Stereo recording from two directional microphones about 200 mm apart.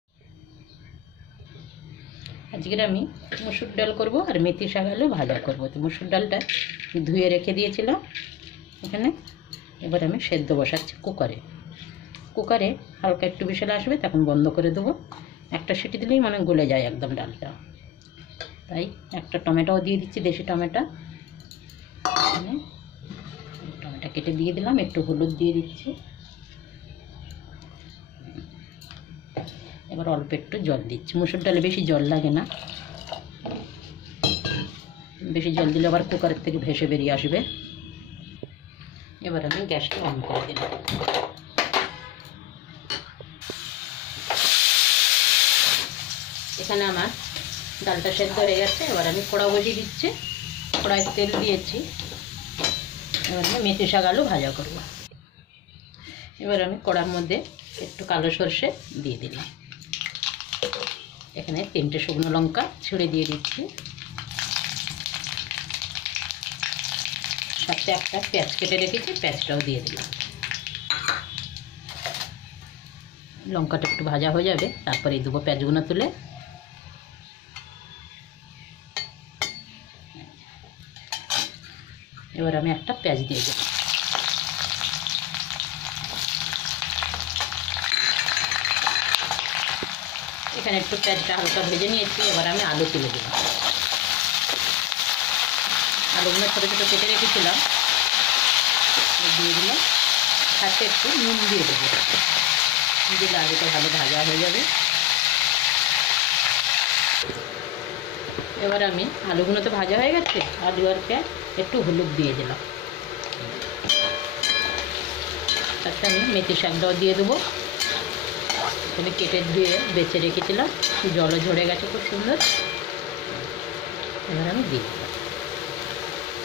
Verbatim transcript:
আজকে আমি মসুর ডাল করব আর মেথি শাক আলু ভাজা করব। তো মসুর ডালটা ধুয়ে রেখে দিয়েছিলাম এখানে, এবার আমি সেদ্ধ বসাচ্ছি কুকারে। কুকারে হালকা একটু বিশাল আসবে তখন বন্ধ করে দেবো। একটা সিটি দিলেই মানে গলে যায় একদম ডালটা। তাই একটা টমেটোও দিয়ে দিচ্ছি, দেশি টমেটো। এখানে টমেটো কেটে দিয়ে দিলাম, একটু হলুদ দিয়ে দিচ্ছি। এবার অল্প একটু জল দিচ্ছি। মসুর ডালে বেশি জল লাগে না, বেশি জল দিলে আবার কুকারের থেকে ভেসে বেরিয়ে আসবে। এবার আমি গ্যাসটা অন করে দিলাম। এখানে আমার ডালটা সেদ্ধ হয়ে গেছে। এবার আমি কড়া বসিয়ে দিচ্ছি, কড়ায় তেল দিয়েছি। এবার আমি মেথি শাক আলু ভাজা করব। এবার আমি কড়ার মধ্যে একটু কালো সর্ষে দিয়ে দিলাম। এখানে তিনটে শুকনো লঙ্কা ছিঁড়ে দিয়ে দিচ্ছি, সাথে একটা পেঁয়াজ কেটে রেখেছি, পেঁয়াজটাও দিয়ে দিলাম। লঙ্কাটা একটু ভাজা হয়ে যাবে, তারপরে দেবো পেঁয়াজগুলো তুলে। এবার আমি একটা পেঁয়াজ দিয়ে দেবো। এখানে একটু পেঁয়াজটা হালকা ভেজে নিয়েছি। এবার আমি আলু তুলে দিলাম। আলুগুলো ছোটো ছোটো কেটে রেখেছিলাম, দিয়ে দিলাম। সাথে একটু নুন দিয়ে দেবো, দিলে আলুটা ভালো ভাজা হয়ে যাবে। এবার আমি আলুগুলো তো ভাজা হয়ে গেছে, আলু আর পেঁয়াজ একটু হলুদ দিয়ে দিলাম। তারপরে আমি মেথি শাকটাও দিয়ে দেবো। আমি কেটে ধুয়ে বেছে রেখেছিলাম, জলও ঝরে গেছে খুব সুন্দর। এবার আমি দিয়ে দিলাম।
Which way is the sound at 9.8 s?
60° left (ahead or behind).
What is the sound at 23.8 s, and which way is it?
Speech, 60° left (ahead or behind).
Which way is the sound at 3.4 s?
55° left (ahead or behind).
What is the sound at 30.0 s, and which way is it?
Speech, 50° left (ahead or behind).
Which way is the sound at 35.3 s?
65° left (ahead or behind).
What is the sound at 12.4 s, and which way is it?
A woman's voice, 60° left (ahead or behind).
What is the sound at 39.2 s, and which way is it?
Speech, 70° left (ahead or behind).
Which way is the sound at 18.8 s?
60° left (ahead or behind).